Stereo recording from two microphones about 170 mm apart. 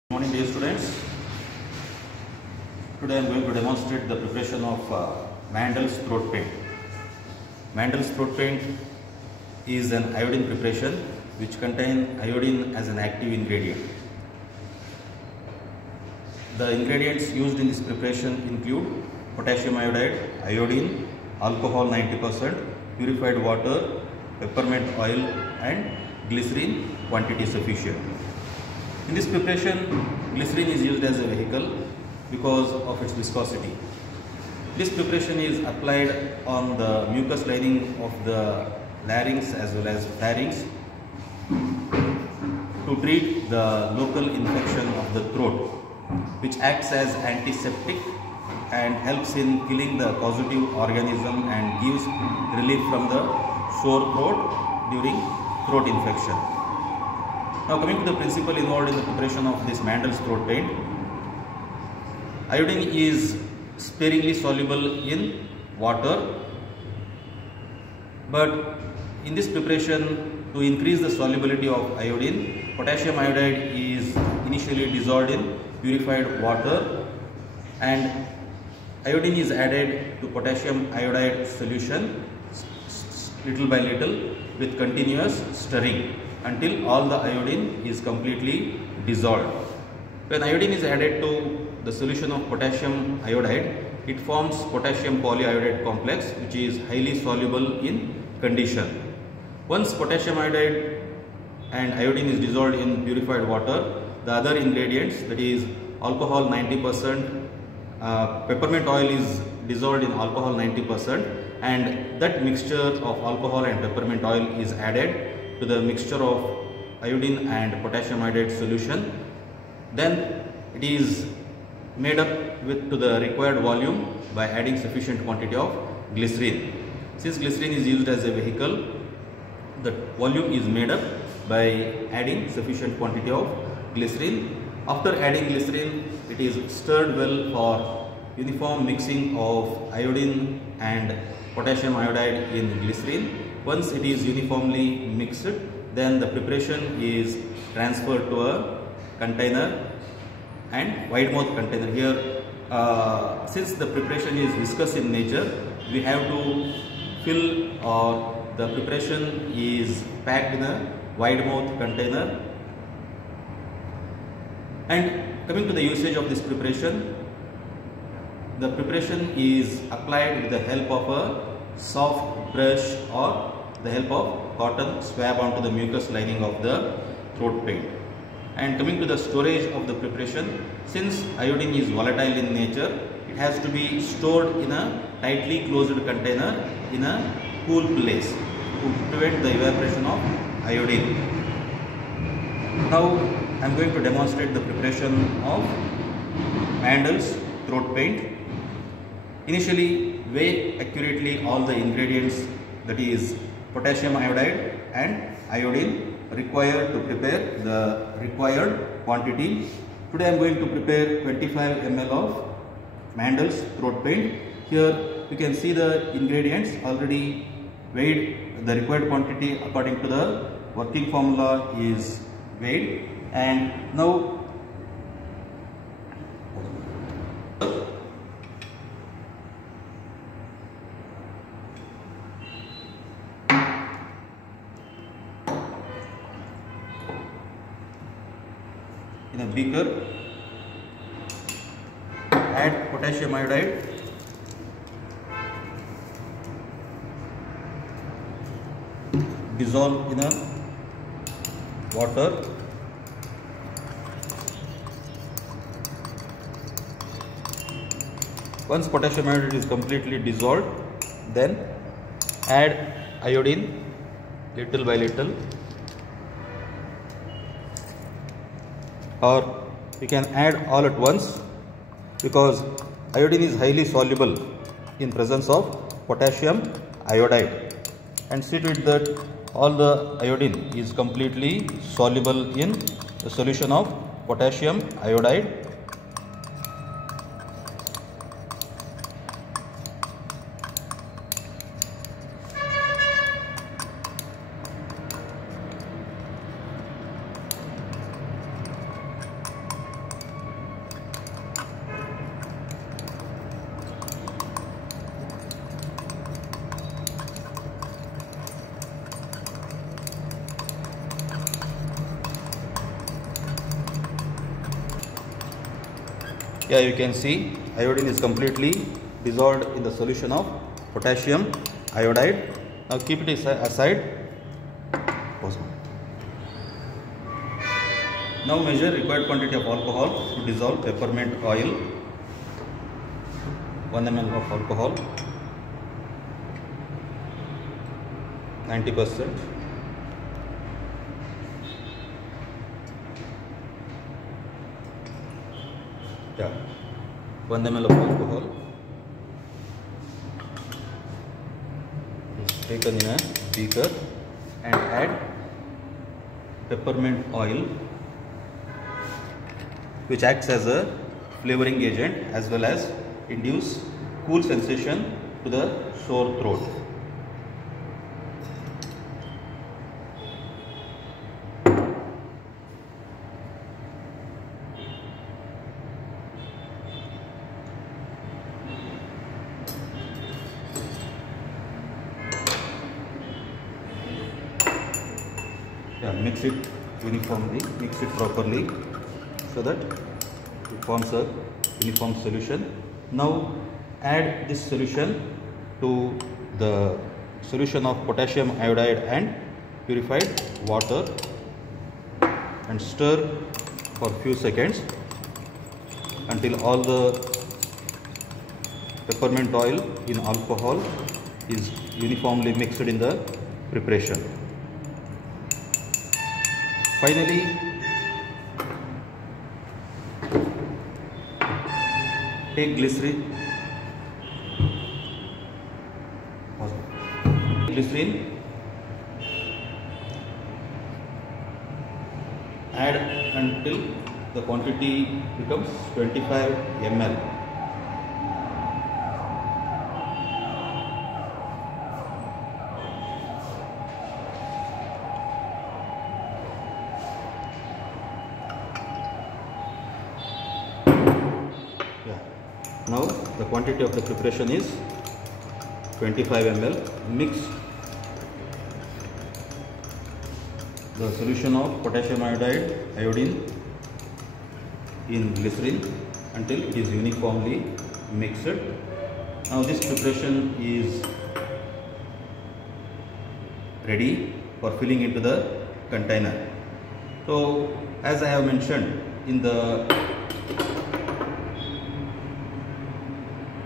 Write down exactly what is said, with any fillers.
Good morning dear students. Today I am going to demonstrate the preparation of uh, Mandel's throat paint. Mandel's throat paint is an iodine preparation which contains iodine as an active ingredient. The ingredients used in this preparation include potassium iodide, iodine, alcohol ninety percent, purified water, peppermint oil and glycerin, quantity sufficient. In this preparation, glycerin is used as a vehicle because of its viscosity. This preparation is applied on the mucous lining of the larynx as well as pharynx to treat the local infection of the throat, which acts as antiseptic and helps in killing the causative organism and gives relief from the sore throat during throat infection. Now coming to the principle involved in the preparation of this Mandel's throat paint. Iodine is sparingly soluble in water, but in this preparation, to increase the solubility of iodine, potassium iodide is initially dissolved in purified water and iodine is added to potassium iodide solution little by little with continuous stirring until all the iodine is completely dissolved. When iodine is added to the solution of potassium iodide, it forms potassium polyiodide complex, which is highly soluble in condition. Once potassium iodide and iodine is dissolved in purified water, the other ingredients, that is alcohol ninety percent, uh, peppermint oil is dissolved in alcohol ninety percent, and that mixture of alcohol and peppermint oil is added to the mixture of iodine and potassium iodide solution. Then it is made up with to the required volume by adding sufficient quantity of glycerin. Since glycerin is used as a vehicle, the volume is made up by adding sufficient quantity of glycerin. After adding glycerin, it is stirred well for uniform mixing of iodine and potassium iodide in glycerin. Once it is uniformly mixed, then the preparation is transferred to a container and wide mouth container. Here, uh, since the preparation is viscous in nature, we have to fill or the preparation is packed in a wide mouth container. And coming to the usage of this preparation, the preparation is applied with the help of a soft brush or the help of cotton swab onto the mucous lining of the throat paint. And coming to the storage of the preparation, since iodine is volatile in nature, it has to be stored in a tightly closed container in a cool place to prevent the evaporation of iodine. Now I am going to demonstrate the preparation of Mandel's throat paint. Initially, weigh accurately all the ingredients, that is potassium iodide and iodine required to prepare the required quantity. Today I am going to prepare twenty-five milliliters of Mandel's throat paint. Here you can see the ingredients already weighed. The required quantity according to the working formula is weighed, and now in a beaker, add potassium iodide Dissolve in a water. Once potassium iodide is completely dissolved, then add iodine little by little, or you can add all at once, because iodine is highly soluble in presence of potassium iodide, and see to it that all the iodine is completely soluble in the solution of potassium iodide. Yeah, you can see iodine is completely dissolved in the solution of potassium iodide. Now keep it aside. Now measure required quantity of alcohol to dissolve peppermint oil. one milliliter of alcohol, ninety percent. Yeah, one milliliter of alcohol is taken in a beaker and add peppermint oil, which acts as a flavoring agent as well as induce cool sensation to the sore throat. Yeah, mix it uniformly, mix it properly so that it forms a uniform solution. Now add this solution to the solution of potassium iodide and purified water and stir for a few seconds until all the peppermint oil in alcohol is uniformly mixed in the preparation. Finally, take glycerin, glycerin, add until the quantity becomes twenty-five milliliters. Now the quantity of the preparation is twenty-five milliliters. Mix the solution of potassium iodide, iodine in glycerin until it is uniformly mixed. Now this preparation is ready for filling into the container. So as I have mentioned in the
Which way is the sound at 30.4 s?
15° left (ahead or behind).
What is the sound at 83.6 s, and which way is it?
A man's voice, 20° left (ahead or behind).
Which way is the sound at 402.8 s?
Centre (ahead or behind).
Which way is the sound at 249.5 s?
Centre (ahead or behind).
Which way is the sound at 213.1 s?
15° left (ahead or behind).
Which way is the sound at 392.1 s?
10° left (ahead or behind).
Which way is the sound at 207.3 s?
15° left (ahead or behind).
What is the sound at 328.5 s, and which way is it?
A man's voice, 20° left (ahead or behind).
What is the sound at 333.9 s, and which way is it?
A man's voice, 5° right (ahead or behind).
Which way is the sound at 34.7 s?
15° left (ahead or behind).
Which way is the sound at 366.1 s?
10° left (ahead or behind).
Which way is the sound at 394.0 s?
15° left (ahead or behind).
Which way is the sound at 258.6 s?
10° left (ahead or behind).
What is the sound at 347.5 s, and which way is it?
A man's voice, 5° right (ahead or behind).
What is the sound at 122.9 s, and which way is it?
A man's voice, 10° left (ahead or behind).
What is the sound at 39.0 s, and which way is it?
A man's voice, 10° left (ahead or behind).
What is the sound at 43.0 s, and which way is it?
A man's voice, 15° left (ahead or behind).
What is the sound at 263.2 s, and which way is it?
A man's voice, 5° left (ahead or behind).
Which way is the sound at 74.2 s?
50° left (ahead or behind).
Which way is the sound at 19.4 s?
15° left (ahead or behind).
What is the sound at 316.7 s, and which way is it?
Speech, 5° left (ahead or behind).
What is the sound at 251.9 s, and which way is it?
Speech, 10° left (ahead or behind).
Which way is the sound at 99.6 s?
10° left (ahead or behind).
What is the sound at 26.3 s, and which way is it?
A man's voice, 15° left (ahead or behind).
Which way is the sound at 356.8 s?
Centre (ahead or behind).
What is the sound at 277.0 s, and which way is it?
A man's voice, 15° left (ahead or behind).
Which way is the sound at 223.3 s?
15° left (ahead or behind).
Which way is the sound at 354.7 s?
Centre (ahead or behind).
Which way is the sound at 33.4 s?
15° left (ahead or behind).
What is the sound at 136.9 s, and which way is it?
A man's voice, 15° left (ahead or behind).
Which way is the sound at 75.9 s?
15° left (ahead or behind).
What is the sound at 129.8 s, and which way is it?
A man's voice, 10° left (ahead or behind).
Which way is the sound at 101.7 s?
10° left (ahead or behind).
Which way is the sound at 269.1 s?
10° left (ahead or behind).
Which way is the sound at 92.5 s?
5° left (ahead or behind).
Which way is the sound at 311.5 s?
10° left (ahead or behind).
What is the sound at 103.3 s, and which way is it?
A man's voice, 10° left (ahead or behind).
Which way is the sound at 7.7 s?
10° left (ahead or behind).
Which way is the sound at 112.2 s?
10° left (ahead or behind).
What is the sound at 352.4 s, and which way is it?
Mechanisms, 5° left (ahead or behind).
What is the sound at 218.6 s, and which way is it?
A man's voice, 15° left (ahead or behind).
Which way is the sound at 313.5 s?
15° left (ahead or behind).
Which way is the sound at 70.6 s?
10° left (ahead or behind).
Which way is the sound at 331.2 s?
10° left (ahead or behind).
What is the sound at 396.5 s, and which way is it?
A man's voice, 5° left (ahead or behind).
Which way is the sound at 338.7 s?
Centre (ahead or behind).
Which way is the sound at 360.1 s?
15° left (ahead or behind).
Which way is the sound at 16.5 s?
15° left (ahead or behind).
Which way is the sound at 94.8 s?
10° left (ahead or behind).